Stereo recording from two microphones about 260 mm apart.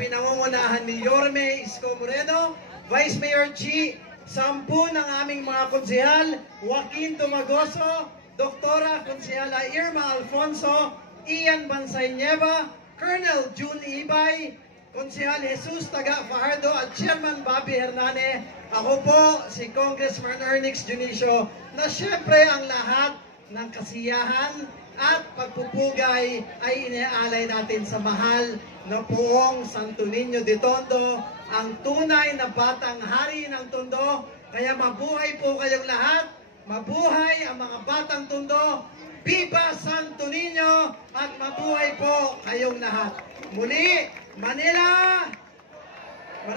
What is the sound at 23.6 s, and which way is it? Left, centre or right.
A man's voice, left.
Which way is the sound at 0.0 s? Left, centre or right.
Left.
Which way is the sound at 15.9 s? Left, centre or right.
Left.